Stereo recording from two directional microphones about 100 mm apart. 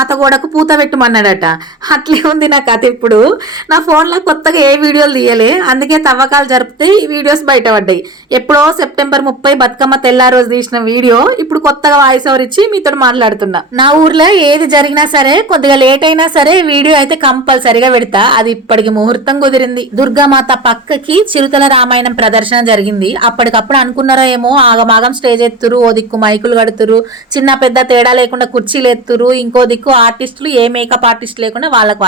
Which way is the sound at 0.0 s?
35° right (ahead or behind).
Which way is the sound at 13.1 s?
55° right (ahead or behind).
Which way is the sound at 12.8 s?
40° right (ahead or behind).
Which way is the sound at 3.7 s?
35° right (ahead or behind).